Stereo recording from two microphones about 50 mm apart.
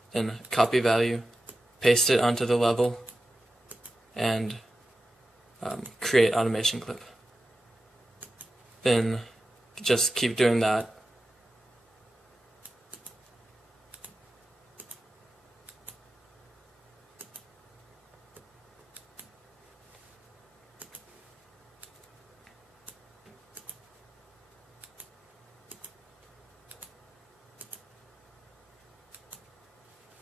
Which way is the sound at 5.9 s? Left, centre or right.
Centre.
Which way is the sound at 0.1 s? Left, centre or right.
Centre.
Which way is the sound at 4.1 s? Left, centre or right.
Centre.